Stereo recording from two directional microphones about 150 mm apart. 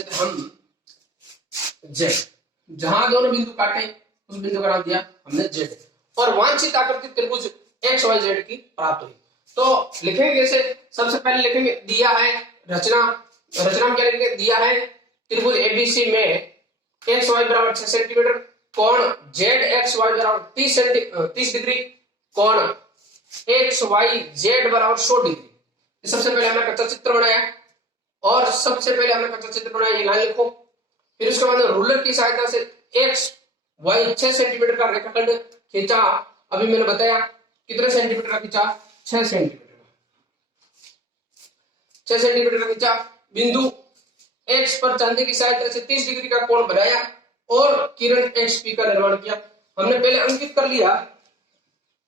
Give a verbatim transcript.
हम जेड, जहां दोनों बिंदु काटे उस बिंदु का नाम दिया हमने जेड, और वांछित आकृति त्रिभुज एक्स वाई जेड की प्राप्त हुई। तो लिखेंगे कैसे, सबसे पहले लिखेंगे दिया है रचना, रचना में क्या लिखेंगे, दिया है त्रिभुज एबीसी में एक्स वाई बराबर छह सेंटीमीटर, कोण जेड एक्स वाई बराबर तीस तीस डिग्री, कोण एक्स वाई जेड बराबर सौ डिग्री। सबसे पहले हमने कच्चा चित्र बनाया, और सबसे पहले हमने कच्चा चित्र बनाया, ये लाइन लिखो। फिर उसके बाद रूलर की सहायता से एक्स वाई छह सेंटीमीटर का रेखाखंड खींचा। अभी मैंने बताया कितने सेंटीमीटर का खींचा, छह सेंटीमीटर छह सेंटीमीटर का खींचा। बिंदु एक्स पर चांदी की सहायता से तीस डिग्री का कोण बनाया और किरण एक्स पी का निर्माण किया। हमने पहले अंकित कर लिया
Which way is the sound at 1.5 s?
20° right (ahead or behind).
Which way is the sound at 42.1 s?
25° right (ahead or behind).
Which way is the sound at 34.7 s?
25° right (ahead or behind).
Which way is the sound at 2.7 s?
20° right (ahead or behind).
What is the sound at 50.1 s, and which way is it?
A man's voice, 30° right (ahead or behind).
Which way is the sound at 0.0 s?
20° right (ahead or behind).